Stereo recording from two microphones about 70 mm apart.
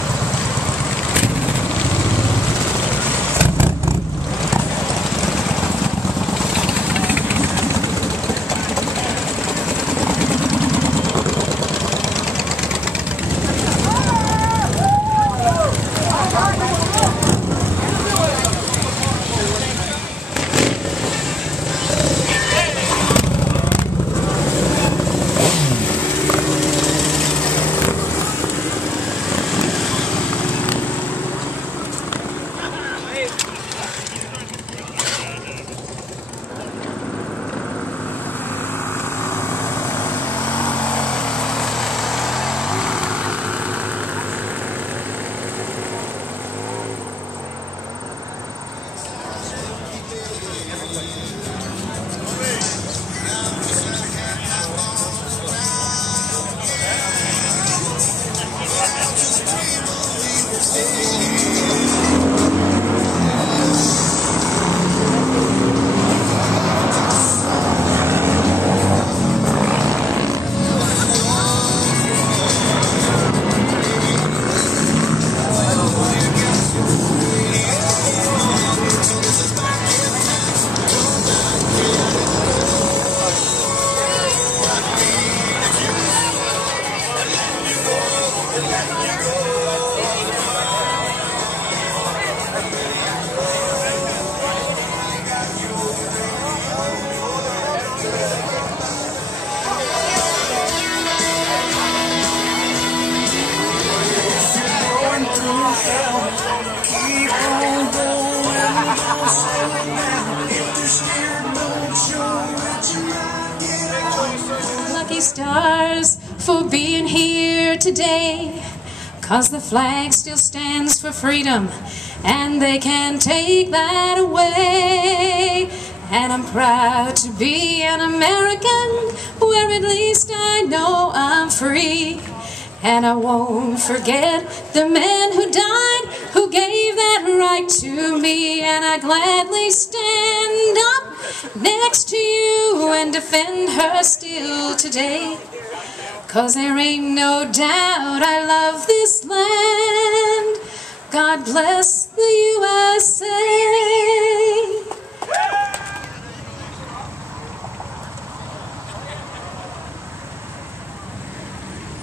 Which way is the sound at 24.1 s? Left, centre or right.
Left.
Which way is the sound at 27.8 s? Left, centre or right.
Left.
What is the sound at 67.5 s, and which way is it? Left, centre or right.
Vehicle, right.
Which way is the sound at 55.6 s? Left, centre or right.
Centre.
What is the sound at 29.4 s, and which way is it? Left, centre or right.
Vehicle, centre.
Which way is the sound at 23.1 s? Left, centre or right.
Centre.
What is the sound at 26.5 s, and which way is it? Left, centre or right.
Lawn mower, centre.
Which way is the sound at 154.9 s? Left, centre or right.
Left.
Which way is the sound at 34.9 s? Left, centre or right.
Centre.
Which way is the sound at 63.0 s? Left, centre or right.
Centre.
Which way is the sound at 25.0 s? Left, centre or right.
Centre.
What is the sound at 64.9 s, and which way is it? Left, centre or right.
Vehicle, centre.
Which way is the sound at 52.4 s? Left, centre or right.
Centre.